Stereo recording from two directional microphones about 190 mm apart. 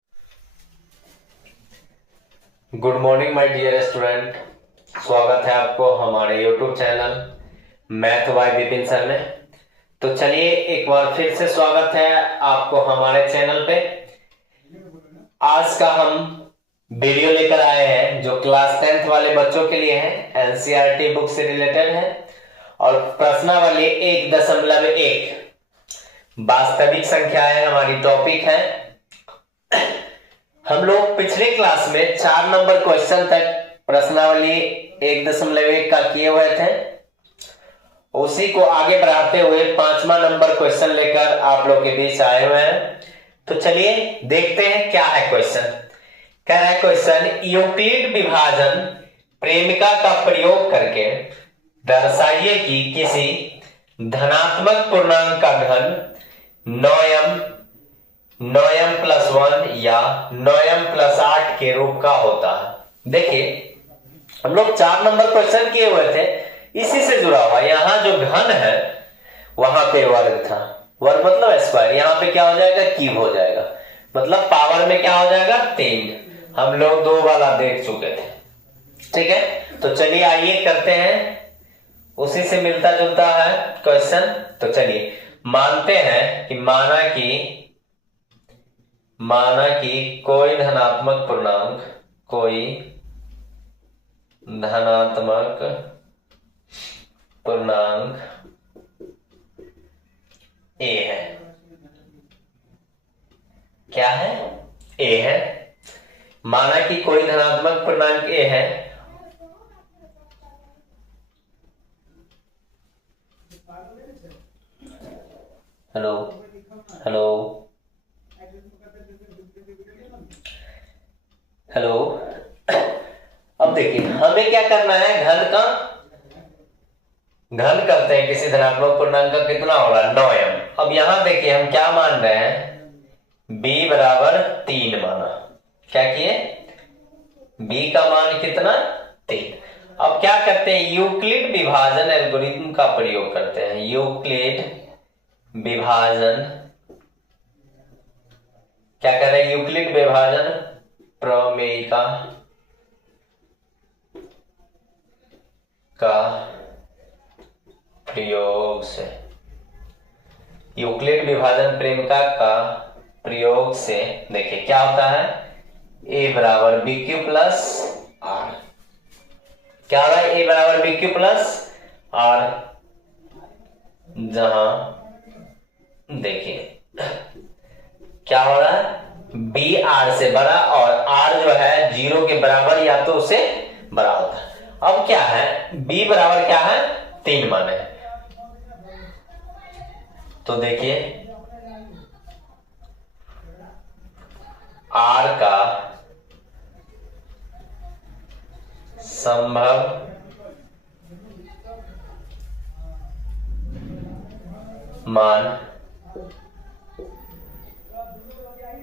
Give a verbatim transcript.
Good morning my dear student, स्वागत है आपको हमारे YouTube channel math bye Vipin sir में। तो चलिए एक बार फिर से स्वागत है आपको हमारे चैनल पे। आज का हम वीडियो लेकर आए हैं जो क्लास टेंथ वाले बच्चों के लिए है, एनसीईआरटी बुक से रिलेटेड है और प्रश्नावली एक दशमलव एक वास्तविक संख्याएं हमारी टॉपिक है। हम लोग पिछले क्लास में चार नंबर क्वेश्चन तक प्रश्नावली एक दशमलव एक का किए हुए थे, उसी को आगे बढ़ाते हुए पांचवा नंबर क्वेश्चन लेकर आप लोग के बीच आए हुए हैं। तो चलिए देखते हैं क्या है क्वेश्चन। कह रहा है क्वेश्चन, यूक्लिड विभाजन प्रेमिका का प्रयोग करके दर्शाइए कि किसी धनात्मक पूर्णांक का घन नौ एम नौ एम प्लस वन या नौ एम प्लस आठ के रूप का होता है। देखिए हम लोग चार नंबर क्वेश्चन किए हुए थे, इसी से जुड़ा हुआ। यहां जो घन है वहां पे वर्ग था, वर्ग मतलब स्क्वायर, यहां पे क्या हो जाएगा, क्यूब हो जाएगा, मतलब पावर में क्या हो जाएगा, तीन। हम लोग दो वाला देख चुके थे, ठीक है। तो चलिए आइए करते हैं, उसी से मिलता जुलता है क्वेश्चन। तो चलिए मानते हैं कि माना कि माना कि कोई धनात्मक पूर्णांक कोई धनात्मक पूर्णांक a है। क्या है, a है। माना कि कोई धनात्मक पूर्णांक a है हेलो हेलो हेलो अब देखिए हमें क्या करना है, घन का घन करते हैं किसी धनात्मक पूर्णांक का, कितना होगा, नौ एम। अब यहां देखिए हम क्या मान रहे हैं, b बराबर तीन माना। क्या किए, b का मान कितना, तीन। अब क्या करते हैं, यूक्लिड विभाजन एल्गोरिथम का प्रयोग करते हैं। यूक्लिड विभाजन क्या कर रहे हैं, यूक्लिड विभाजन प्रमेयिका का प्रयोग से यूक्लिड विभाजन प्रेमिका का प्रयोग से देखिए क्या होता है, a बराबर बी क्यू प्लस आर। क्या होगा, a बराबर बी क्यू प्लस आर, जहां देखिए क्या हो रहा है, b r से बड़ा और r जो है जीरो के बराबर या तो उसे बड़ा होता है। अब क्या है, b बराबर क्या है, तीन माने। तो देखिए r का संभव मान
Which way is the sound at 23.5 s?
20° right (ahead or behind).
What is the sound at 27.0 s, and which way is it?
A man's voice, 15° right (ahead or behind).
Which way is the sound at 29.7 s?
15° right (ahead or behind).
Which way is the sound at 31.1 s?
15° right (ahead or behind).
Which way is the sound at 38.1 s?
20° right (ahead or behind).